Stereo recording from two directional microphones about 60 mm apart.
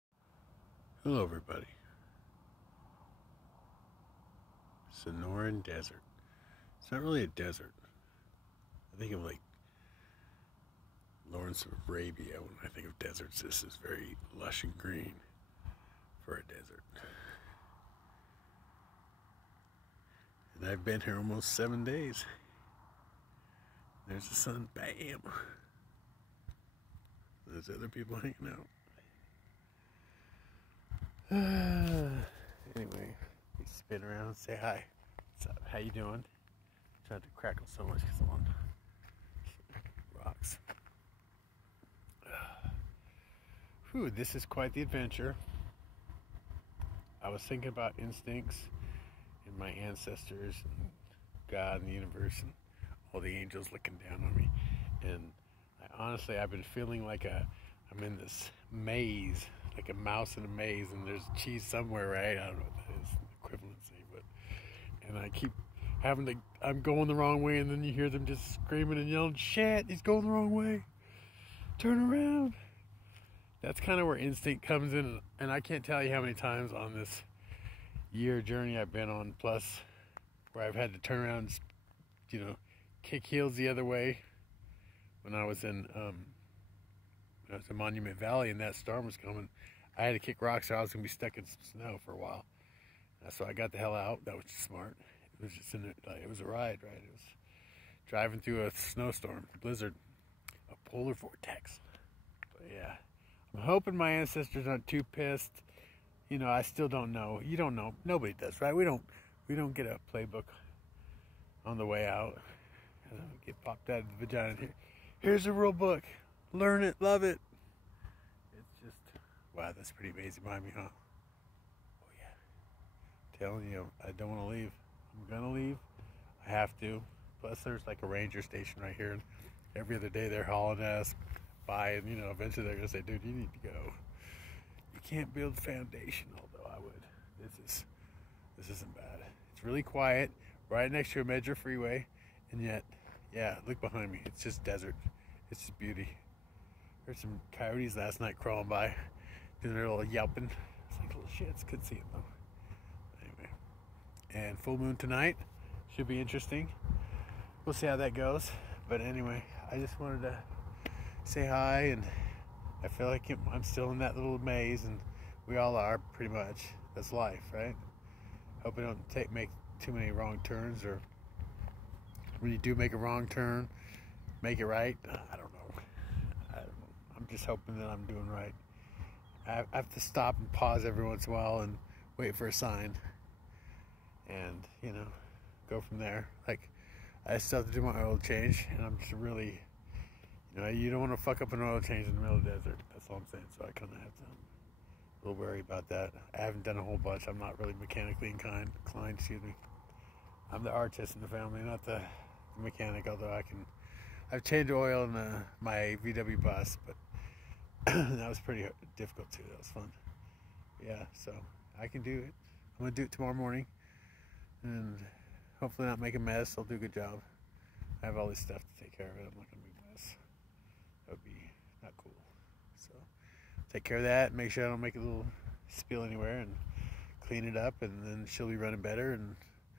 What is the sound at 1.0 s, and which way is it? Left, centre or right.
Speech, centre.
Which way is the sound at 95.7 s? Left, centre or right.
Centre.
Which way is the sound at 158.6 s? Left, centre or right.
Centre.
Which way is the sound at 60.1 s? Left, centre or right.
Centre.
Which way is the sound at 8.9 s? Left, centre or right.
Centre.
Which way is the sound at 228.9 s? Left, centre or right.
Right.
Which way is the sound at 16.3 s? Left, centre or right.
Left.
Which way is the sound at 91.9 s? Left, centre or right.
Centre.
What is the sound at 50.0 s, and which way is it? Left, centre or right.
Speech, centre.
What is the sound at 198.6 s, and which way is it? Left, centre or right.
Speech, right.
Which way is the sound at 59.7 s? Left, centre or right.
Centre.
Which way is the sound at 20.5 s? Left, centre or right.
Centre.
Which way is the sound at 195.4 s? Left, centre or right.
Right.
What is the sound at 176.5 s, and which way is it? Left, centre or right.
Dog, centre.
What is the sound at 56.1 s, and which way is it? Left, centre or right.
Speech, centre.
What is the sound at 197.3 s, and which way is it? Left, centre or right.
Speech, centre.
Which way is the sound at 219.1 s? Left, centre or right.
Centre.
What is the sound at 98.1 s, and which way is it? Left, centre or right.
Speech, centre.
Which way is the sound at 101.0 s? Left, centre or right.
Centre.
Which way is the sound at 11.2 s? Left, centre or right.
Left.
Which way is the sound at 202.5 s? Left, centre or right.
Right.